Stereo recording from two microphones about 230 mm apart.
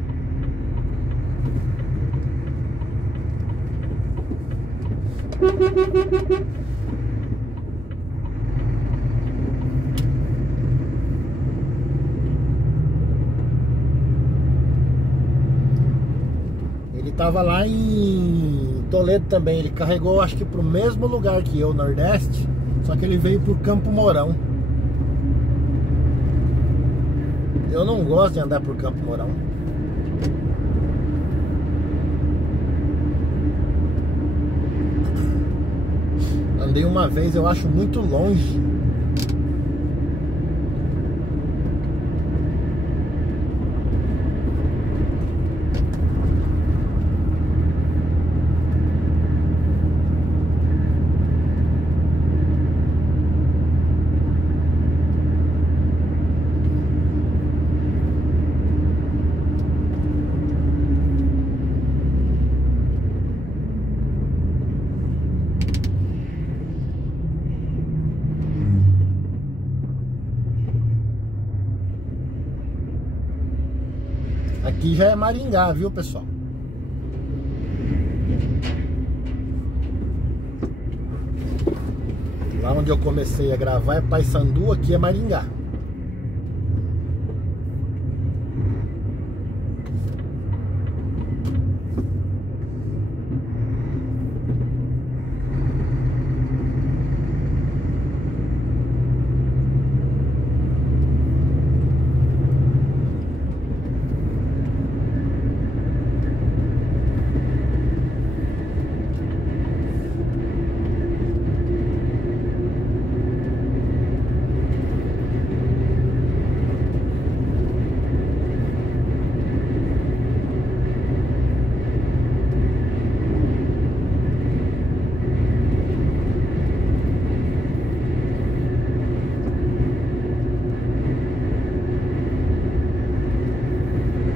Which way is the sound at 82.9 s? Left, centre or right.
Right.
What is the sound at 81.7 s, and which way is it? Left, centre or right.
Vehicle, left.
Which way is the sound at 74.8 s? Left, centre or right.
Right.